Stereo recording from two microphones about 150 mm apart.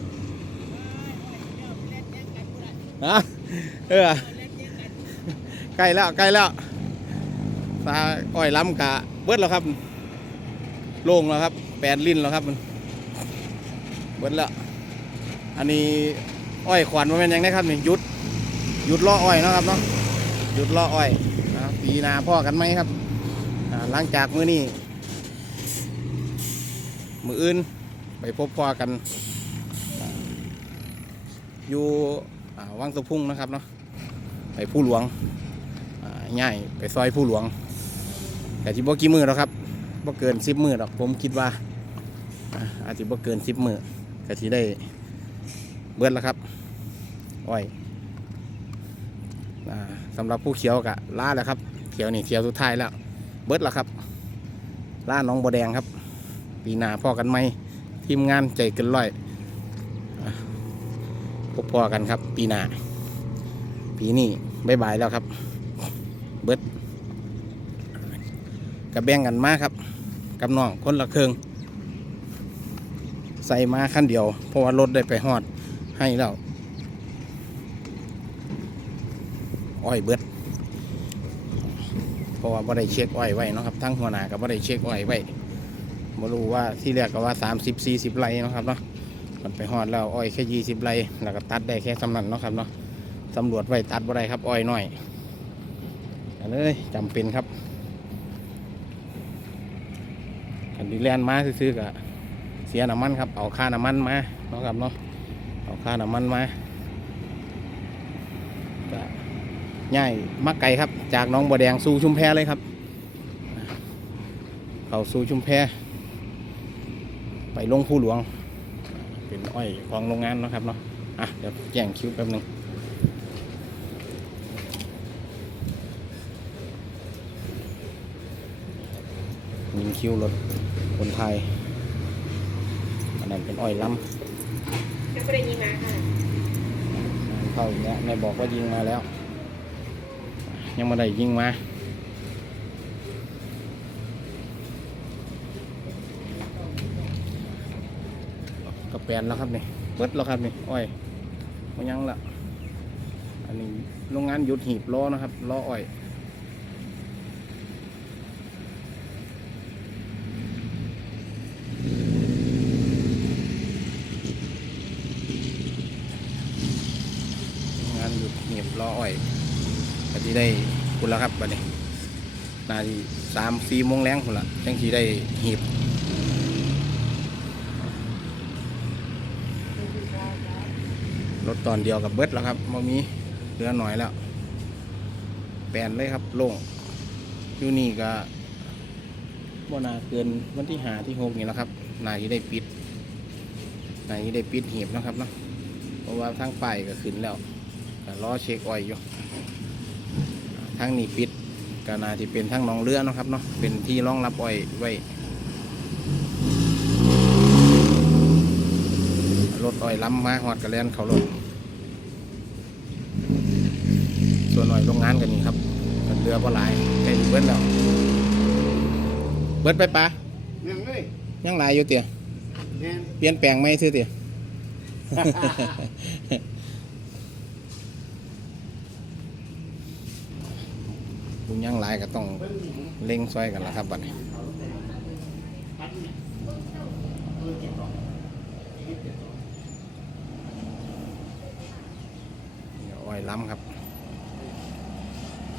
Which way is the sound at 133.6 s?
15° right (ahead or behind).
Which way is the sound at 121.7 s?
25° right (ahead or behind).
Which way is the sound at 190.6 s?
30° right (ahead or behind).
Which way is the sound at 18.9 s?
25° right (ahead or behind).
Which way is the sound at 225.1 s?
90° right.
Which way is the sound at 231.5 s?
30° right (ahead or behind).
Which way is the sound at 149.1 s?
30° right (ahead or behind).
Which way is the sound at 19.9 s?
45° right (ahead or behind).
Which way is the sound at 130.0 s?
10° right (ahead or behind).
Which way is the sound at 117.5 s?
25° right (ahead or behind).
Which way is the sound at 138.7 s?
30° right (ahead or behind).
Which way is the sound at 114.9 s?
20° right (ahead or behind).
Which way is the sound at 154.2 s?
Centre (ahead or behind).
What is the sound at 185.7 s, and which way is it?
Speech, 15° right (ahead or behind).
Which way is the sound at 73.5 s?
20° right (ahead or behind).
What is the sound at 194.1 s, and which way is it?
Speech, 20° right (ahead or behind).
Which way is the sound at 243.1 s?
15° right (ahead or behind).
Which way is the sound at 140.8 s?
5° right (ahead or behind).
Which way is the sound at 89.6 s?
20° right (ahead or behind).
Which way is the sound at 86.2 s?
20° right (ahead or behind).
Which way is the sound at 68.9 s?
10° right (ahead or behind).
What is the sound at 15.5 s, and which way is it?
Speech, 15° right (ahead or behind).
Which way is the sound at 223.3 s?
75° right (ahead or behind).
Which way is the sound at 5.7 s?
20° right (ahead or behind).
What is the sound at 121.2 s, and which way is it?
A man's voice, 15° right (ahead or behind).